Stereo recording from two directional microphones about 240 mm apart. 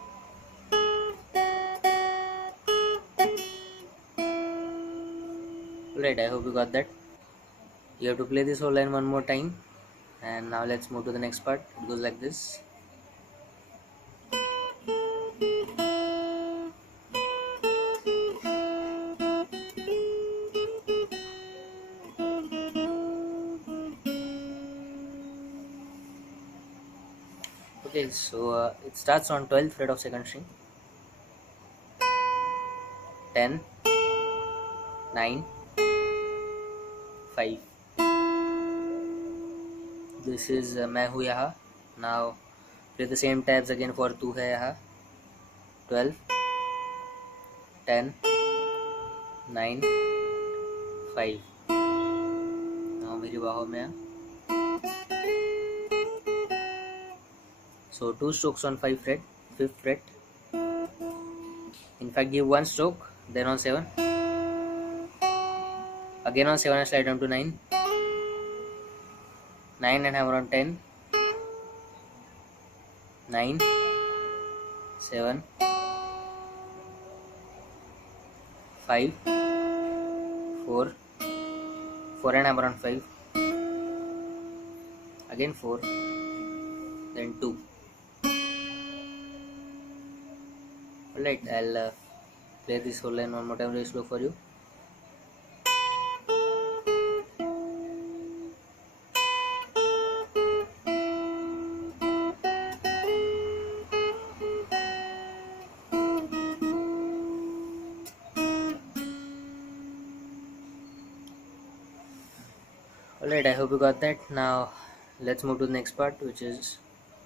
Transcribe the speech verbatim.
Right, I hope you got that. You have to play this whole line one more time, and now let's move to the next part. It goes like this. Okay, so uh, it starts on twelfth fret of second string, ten, nine, five. This is uh, मैं हूँ यहाँ. Now play the same tabs again for तू है यहाँ. twelve, ten, nine, five. Now मेरी बाहों में है. So two strokes on five fret, fifth fret. In fact, give one stroke, then on seven. Again on seven, I slide down to nine. nine and hammer on ten. nine, seven, five, four, four and hammer on five. Again four, then two. Alright, I'll uh, play this whole line one more time very slow for you. Alright, I hope you got that. Now let's move to the next part, which is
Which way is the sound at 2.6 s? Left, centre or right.
Right.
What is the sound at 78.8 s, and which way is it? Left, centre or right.
Speech, centre.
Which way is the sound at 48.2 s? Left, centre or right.
Right.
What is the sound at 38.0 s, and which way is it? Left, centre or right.
Music, centre.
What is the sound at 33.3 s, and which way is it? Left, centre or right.
Speech, centre.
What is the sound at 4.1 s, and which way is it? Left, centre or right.
Music, centre.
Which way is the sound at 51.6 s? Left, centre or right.
Centre.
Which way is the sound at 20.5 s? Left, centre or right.
Right.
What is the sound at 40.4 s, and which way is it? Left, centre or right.
Speech, centre.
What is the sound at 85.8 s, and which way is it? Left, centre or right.
Guitar, right.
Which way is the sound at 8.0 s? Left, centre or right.
Centre.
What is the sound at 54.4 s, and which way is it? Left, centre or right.
Guitar, centre.